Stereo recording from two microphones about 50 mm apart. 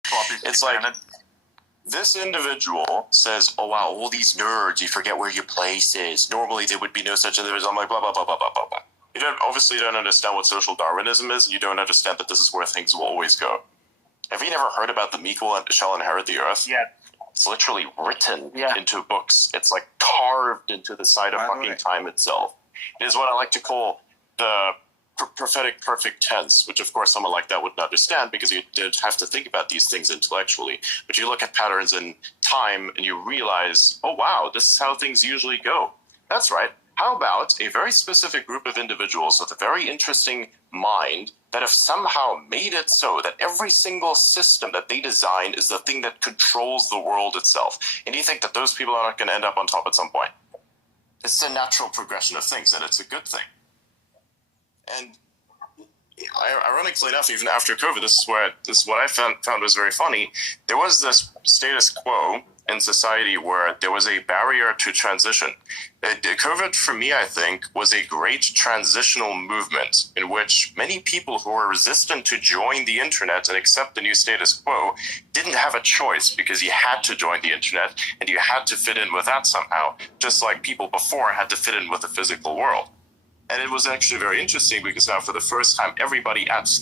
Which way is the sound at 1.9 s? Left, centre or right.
Left.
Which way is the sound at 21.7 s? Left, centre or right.
Left.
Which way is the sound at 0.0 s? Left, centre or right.
Centre.